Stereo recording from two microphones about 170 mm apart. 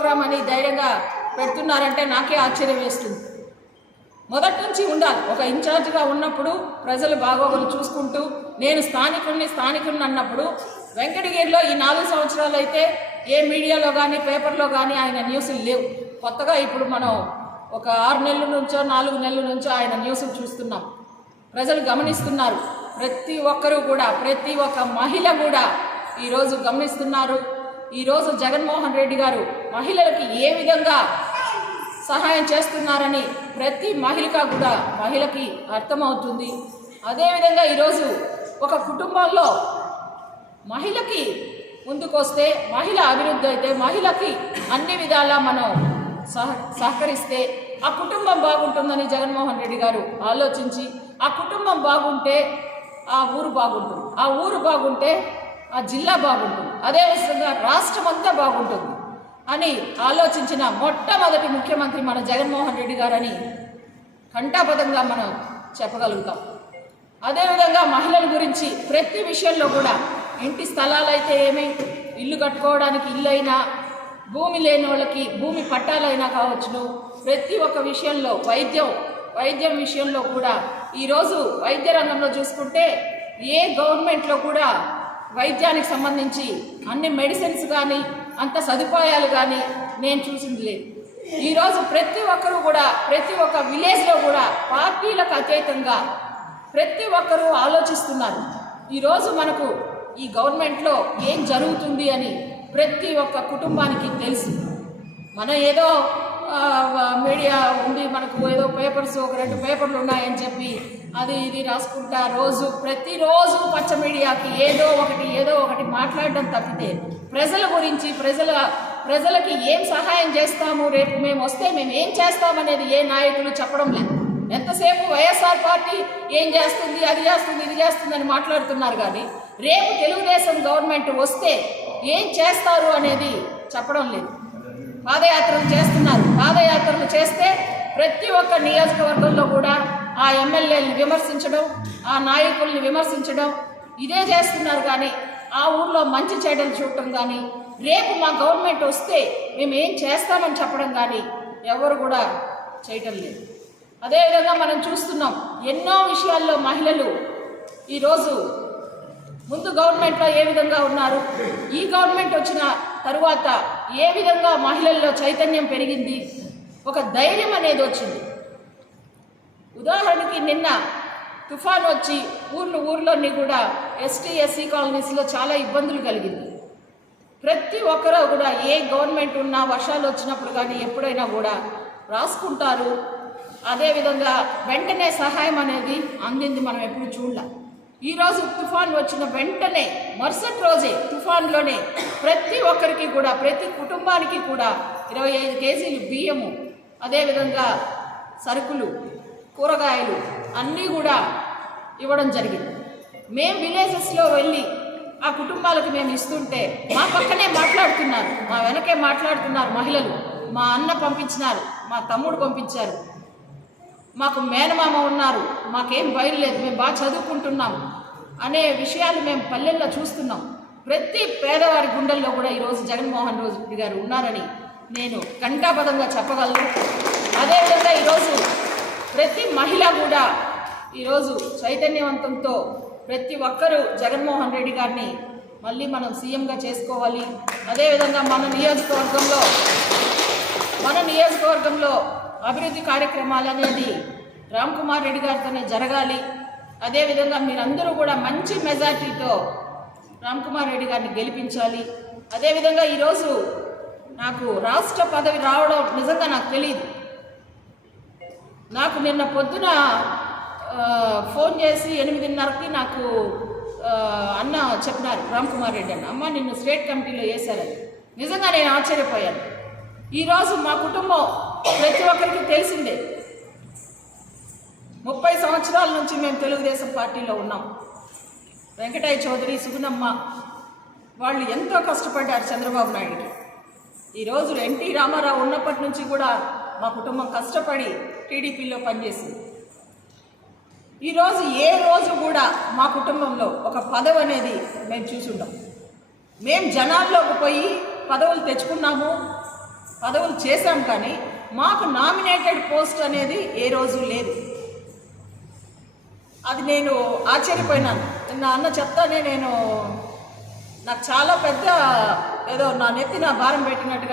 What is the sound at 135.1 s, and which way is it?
A woman's voice, 10° right (ahead or behind).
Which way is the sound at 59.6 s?
10° right (ahead or behind).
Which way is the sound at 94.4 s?
10° right (ahead or behind).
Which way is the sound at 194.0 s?
10° right (ahead or behind).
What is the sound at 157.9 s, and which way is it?
A woman's voice, 10° right (ahead or behind).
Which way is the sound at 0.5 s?
10° right (ahead or behind).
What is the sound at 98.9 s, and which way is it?
A woman's voice, 10° right (ahead or behind).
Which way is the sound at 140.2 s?
5° right (ahead or behind).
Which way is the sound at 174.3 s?
10° right (ahead or behind).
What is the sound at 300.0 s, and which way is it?
A woman's voice, 10° right (ahead or behind).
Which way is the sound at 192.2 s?
10° right (ahead or behind).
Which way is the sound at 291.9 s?
10° right (ahead or behind).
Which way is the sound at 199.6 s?
10° right (ahead or behind).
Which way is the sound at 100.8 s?
10° right (ahead or behind).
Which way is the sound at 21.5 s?
10° right (ahead or behind).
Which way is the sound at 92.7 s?
10° right (ahead or behind).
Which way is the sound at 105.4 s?
10° right (ahead or behind).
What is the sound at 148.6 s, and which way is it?
A woman's voice, 40° right (ahead or behind).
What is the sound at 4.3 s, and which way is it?
A woman's voice, 10° right (ahead or behind).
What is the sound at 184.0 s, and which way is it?
A woman's voice, 10° right (ahead or behind).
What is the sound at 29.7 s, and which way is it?
A woman's voice, 10° right (ahead or behind).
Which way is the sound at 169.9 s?
10° right (ahead or behind).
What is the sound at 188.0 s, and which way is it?
A woman's voice, 10° right (ahead or behind).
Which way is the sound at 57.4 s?
10° right (ahead or behind).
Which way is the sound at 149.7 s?
10° right (ahead or behind).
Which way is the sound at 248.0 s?
10° right (ahead or behind).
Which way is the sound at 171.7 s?
10° right (ahead or behind).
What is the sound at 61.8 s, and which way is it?
A woman's voice, 10° right (ahead or behind).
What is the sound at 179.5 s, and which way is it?
A woman's voice, 10° right (ahead or behind).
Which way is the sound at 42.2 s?
10° right (ahead or behind).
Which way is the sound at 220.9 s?
10° right (ahead or behind).